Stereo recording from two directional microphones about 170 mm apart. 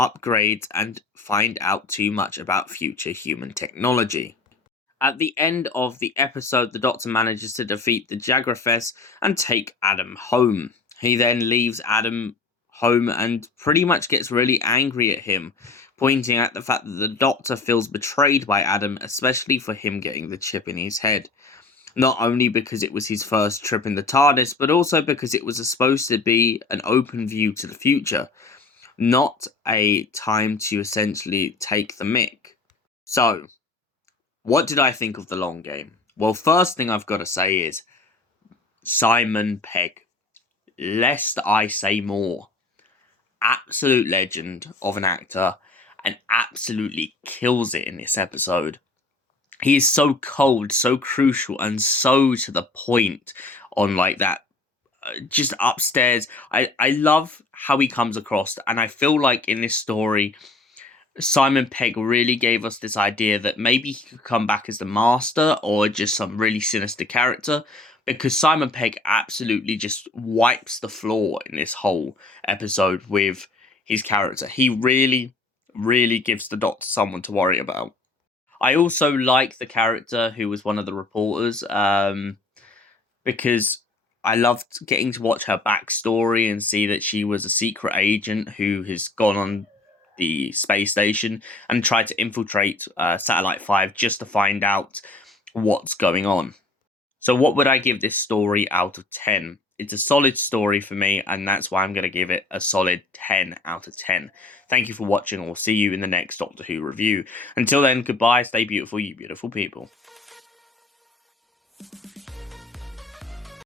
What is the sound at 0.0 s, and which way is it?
Speech, 15° left (ahead or behind).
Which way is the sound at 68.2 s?
5° left (ahead or behind).